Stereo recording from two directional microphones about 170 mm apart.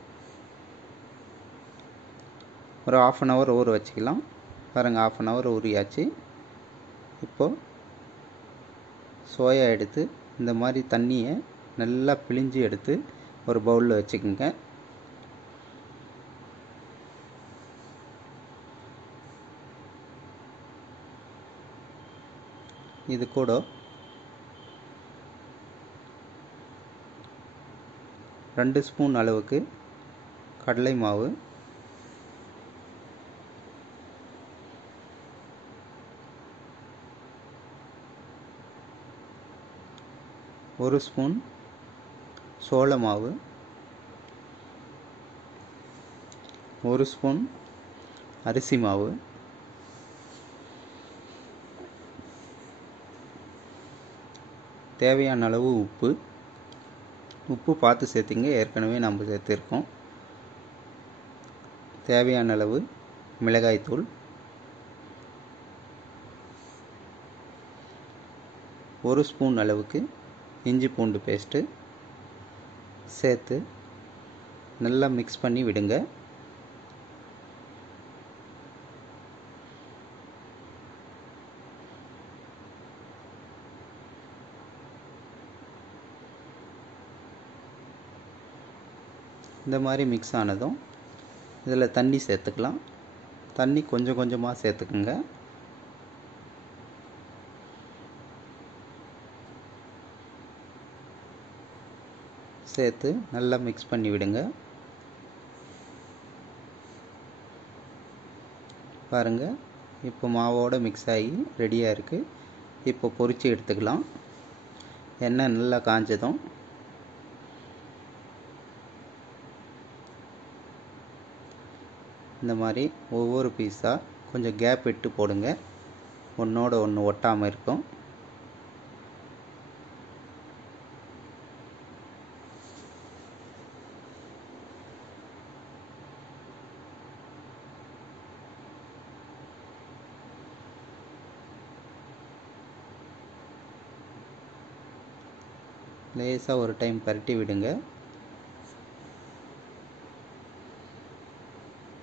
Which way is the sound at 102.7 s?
20° right (ahead or behind).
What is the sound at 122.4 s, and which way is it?
Speech, 15° right (ahead or behind).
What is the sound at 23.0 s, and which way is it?
Speech, 15° right (ahead or behind).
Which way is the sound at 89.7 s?
20° right (ahead or behind).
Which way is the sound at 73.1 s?
15° right (ahead or behind).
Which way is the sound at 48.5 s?
15° right (ahead or behind).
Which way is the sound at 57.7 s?
20° right (ahead or behind).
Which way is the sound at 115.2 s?
15° right (ahead or behind).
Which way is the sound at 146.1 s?
20° right (ahead or behind).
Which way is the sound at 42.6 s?
20° right (ahead or behind).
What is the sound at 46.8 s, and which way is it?
Speech, 20° right (ahead or behind).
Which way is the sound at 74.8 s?
20° right (ahead or behind).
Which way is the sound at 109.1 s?
20° right (ahead or behind).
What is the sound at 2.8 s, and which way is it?
Speech, 15° right (ahead or behind).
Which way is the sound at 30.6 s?
15° right (ahead or behind).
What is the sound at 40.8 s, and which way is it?
Speech, 20° right (ahead or behind).